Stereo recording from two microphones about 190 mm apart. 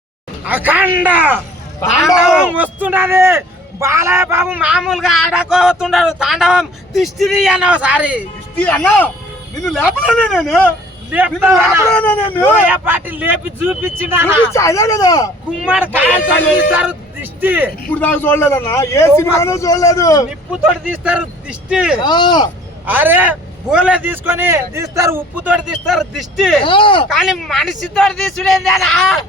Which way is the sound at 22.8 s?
10° right (ahead or behind).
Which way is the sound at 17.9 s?
10° left (ahead or behind).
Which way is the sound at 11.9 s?
10° left (ahead or behind).